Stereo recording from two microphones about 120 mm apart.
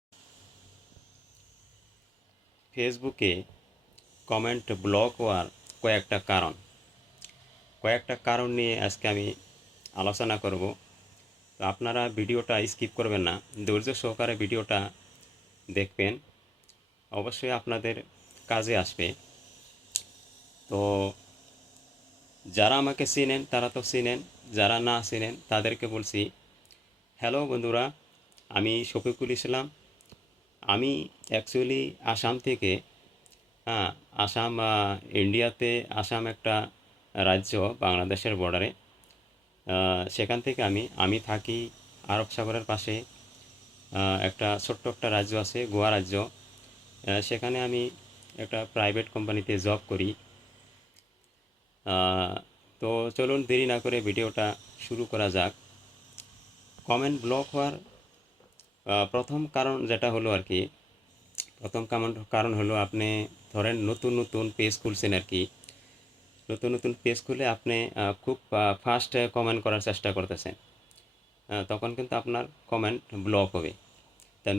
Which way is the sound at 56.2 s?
20° left (ahead or behind).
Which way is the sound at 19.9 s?
20° left (ahead or behind).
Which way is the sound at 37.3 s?
15° left (ahead or behind).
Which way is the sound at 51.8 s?
10° left (ahead or behind).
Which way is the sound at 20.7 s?
10° left (ahead or behind).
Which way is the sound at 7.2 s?
15° left (ahead or behind).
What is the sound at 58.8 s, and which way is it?
Speech, 15° left (ahead or behind).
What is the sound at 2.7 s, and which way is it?
Speech, 15° left (ahead or behind).